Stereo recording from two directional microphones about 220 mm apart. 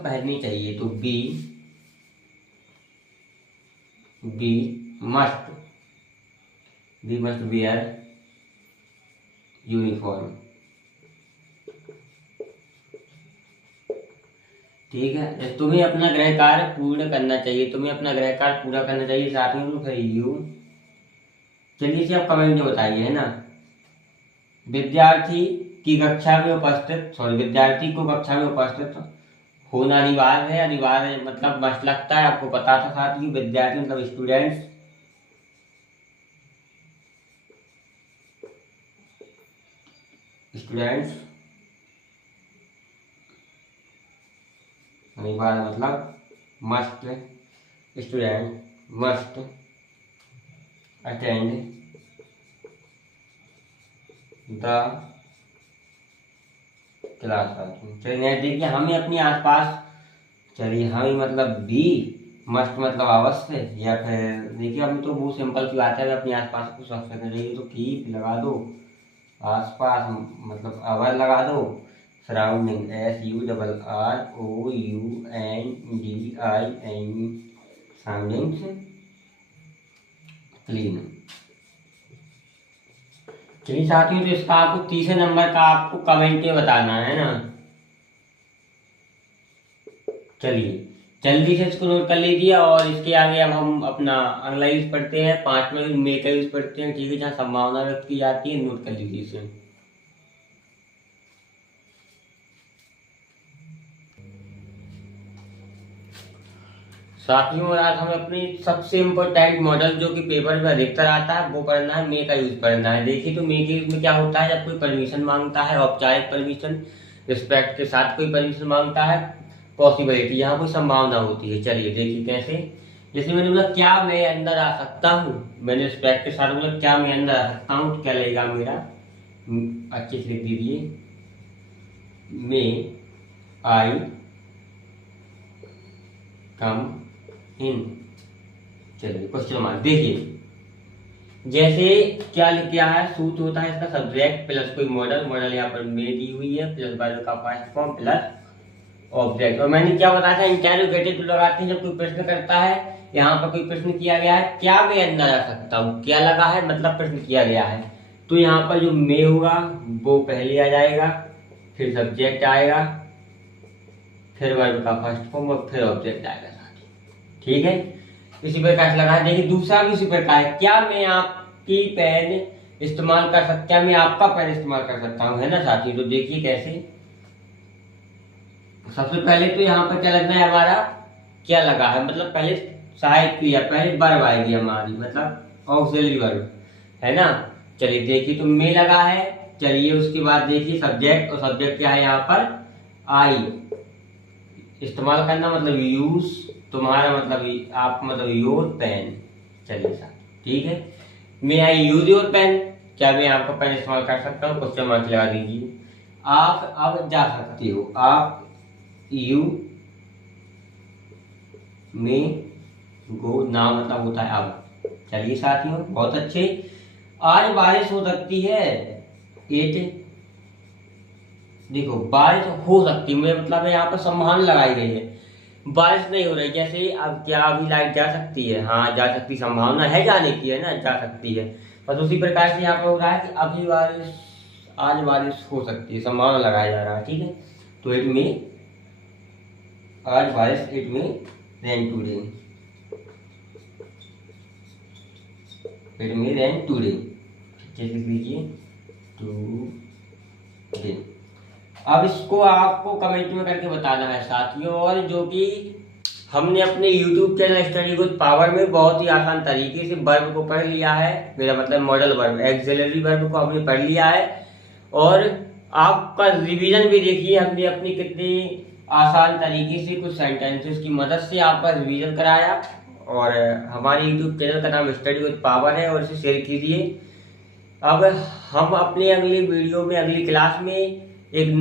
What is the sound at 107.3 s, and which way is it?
A man's voice, 15° right (ahead or behind).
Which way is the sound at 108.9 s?
15° right (ahead or behind).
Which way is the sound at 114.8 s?
25° right (ahead or behind).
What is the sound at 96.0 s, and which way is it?
Speech, 30° right (ahead or behind).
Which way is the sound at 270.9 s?
25° right (ahead or behind).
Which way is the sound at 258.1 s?
15° right (ahead or behind).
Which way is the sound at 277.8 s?
15° right (ahead or behind).